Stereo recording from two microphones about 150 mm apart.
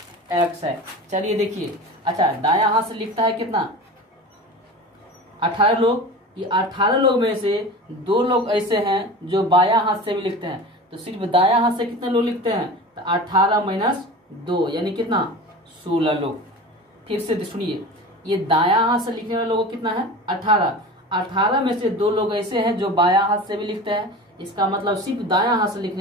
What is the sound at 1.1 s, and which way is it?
Speech, 50° right (ahead or behind).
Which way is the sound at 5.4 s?
30° right (ahead or behind).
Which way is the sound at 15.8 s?
40° right (ahead or behind).